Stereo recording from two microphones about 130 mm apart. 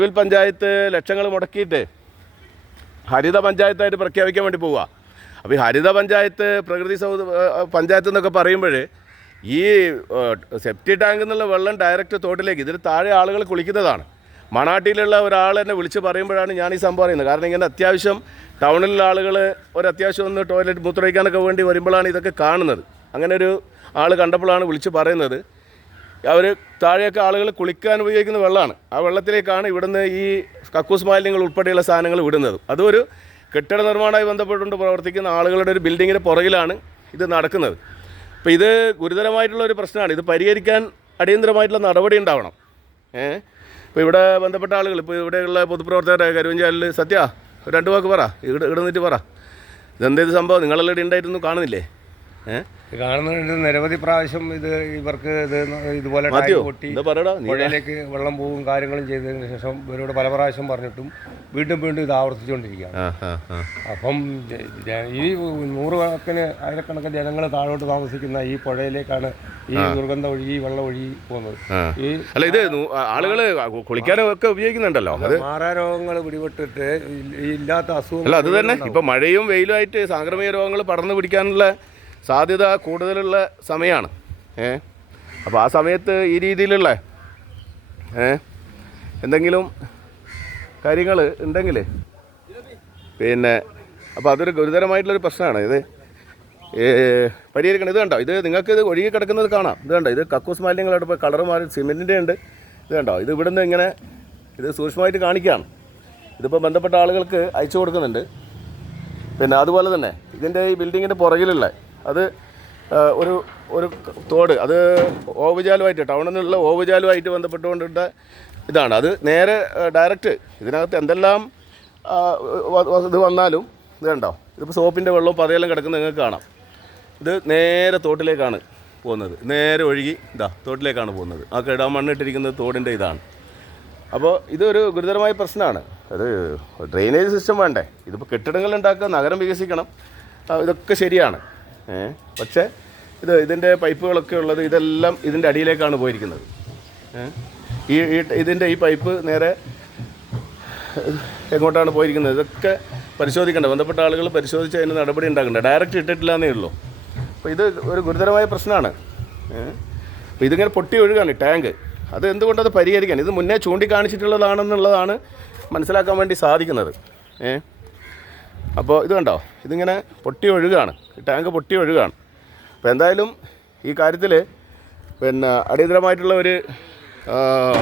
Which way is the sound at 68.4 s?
90° left.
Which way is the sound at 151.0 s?
10° left (ahead or behind).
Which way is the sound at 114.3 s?
Centre (ahead or behind).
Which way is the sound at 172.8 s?
30° left (ahead or behind).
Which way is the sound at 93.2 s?
5° right (ahead or behind).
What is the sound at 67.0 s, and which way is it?
Speech, 65° left (ahead or behind).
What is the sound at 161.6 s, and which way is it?
A man's voice, 5° right (ahead or behind).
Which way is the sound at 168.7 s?
10° left (ahead or behind).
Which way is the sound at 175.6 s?
15° left (ahead or behind).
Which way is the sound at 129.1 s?
Centre (ahead or behind).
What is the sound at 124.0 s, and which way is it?
A man's voice, 20° left (ahead or behind).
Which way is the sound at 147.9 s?
5° left (ahead or behind).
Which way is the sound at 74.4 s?
10° right (ahead or behind).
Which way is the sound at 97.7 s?
Centre (ahead or behind).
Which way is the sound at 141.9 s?
20° left (ahead or behind).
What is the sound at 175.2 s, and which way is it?
Speech, 40° left (ahead or behind).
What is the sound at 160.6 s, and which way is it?
Speech, 20° right (ahead or behind).